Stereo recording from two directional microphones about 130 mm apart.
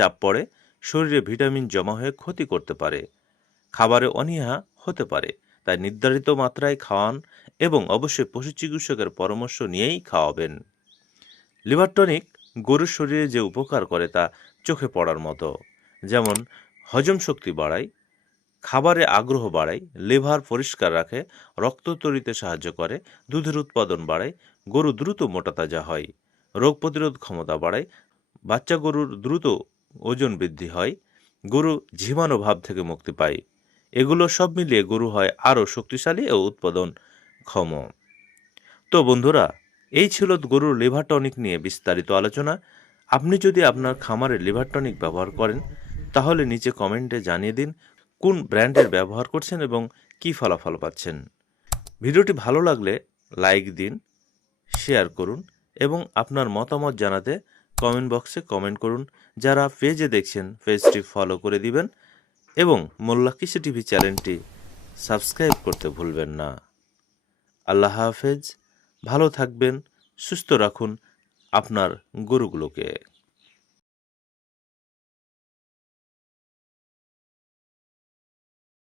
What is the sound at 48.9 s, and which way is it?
Speech, 15° left (ahead or behind).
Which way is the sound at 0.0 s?
20° left (ahead or behind).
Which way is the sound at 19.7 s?
10° left (ahead or behind).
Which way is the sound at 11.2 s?
15° left (ahead or behind).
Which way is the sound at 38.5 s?
15° left (ahead or behind).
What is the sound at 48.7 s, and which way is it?
Speech, centre (ahead or behind).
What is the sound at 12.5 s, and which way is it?
Speech, 15° left (ahead or behind).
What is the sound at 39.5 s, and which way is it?
Speech, 15° left (ahead or behind).